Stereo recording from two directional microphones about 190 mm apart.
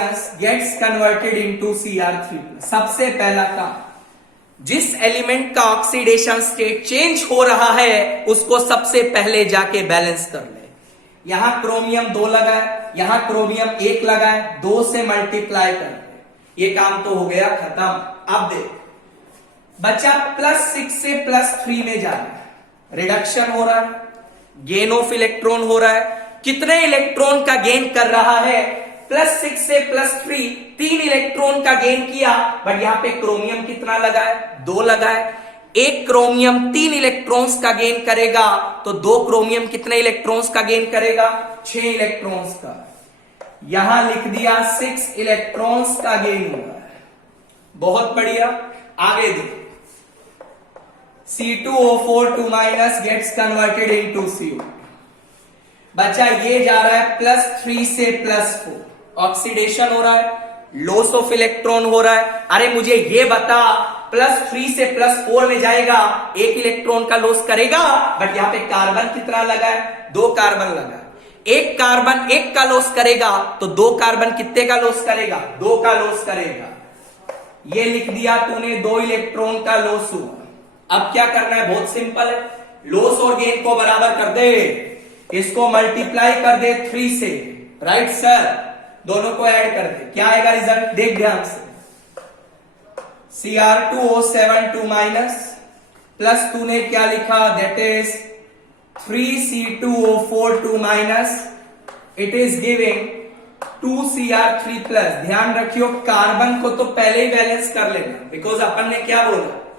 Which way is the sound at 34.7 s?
Centre (ahead or behind).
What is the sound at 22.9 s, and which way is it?
A man's voice, 20° left (ahead or behind).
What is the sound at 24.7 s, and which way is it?
Speech, 5° left (ahead or behind).